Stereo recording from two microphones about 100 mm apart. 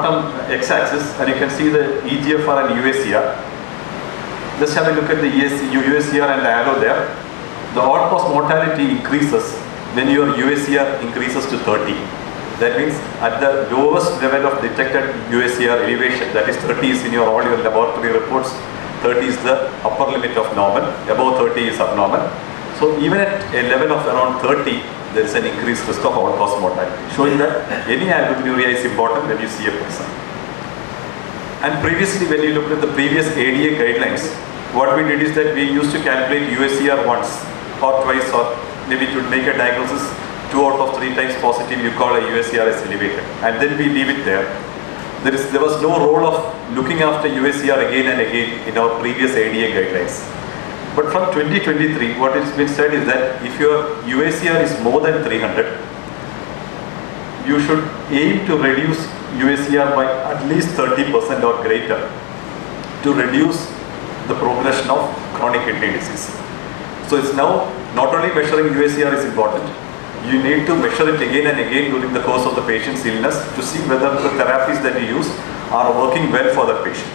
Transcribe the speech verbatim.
X-axis, and you can see the E G F R and U A C R. Just have a look at the U A C R and the arrow there. The all-cause mortality increases when your U A C R increases to thirty. That means at the lowest level of detected U A C R elevation, that is thirty is in your all your laboratory reports, thirty is the upper limit of normal, above thirty is abnormal. So even at a level of around thirty, there is an increased risk of all-cause mortality, showing that any albuminuria is important when you see a person. And previously, when you looked at the previous A D A guidelines, what we did is that we used to calculate U A C R once or twice, or maybe to make a diagnosis two out of three times positive, you call a U A C R as elevated, and then we leave it there. There, is, there was no role of looking after U A C R again and again in our previous A D A guidelines. But from twenty twenty-three, what has been said is that if your U A C R is more than three hundred, you should aim to reduce U A C R by at least thirty percent or greater to reduce the progression of chronic kidney disease. So it's now not only measuring U A C R is important, you need to measure it again and again during the course of the patient's illness to see whether the therapies that you use are working well for the patient.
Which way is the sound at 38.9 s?
25° left (ahead or behind).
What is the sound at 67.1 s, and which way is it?
A man's voice, 25° left (ahead or behind).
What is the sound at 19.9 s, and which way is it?
A man's voice, 25° left (ahead or behind).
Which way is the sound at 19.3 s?
25° left (ahead or behind).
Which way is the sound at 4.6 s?
30° left (ahead or behind).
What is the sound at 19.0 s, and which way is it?
A man's voice, 20° left (ahead or behind).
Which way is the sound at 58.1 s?
25° left (ahead or behind).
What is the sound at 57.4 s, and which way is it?
A man's voice, 30° left (ahead or behind).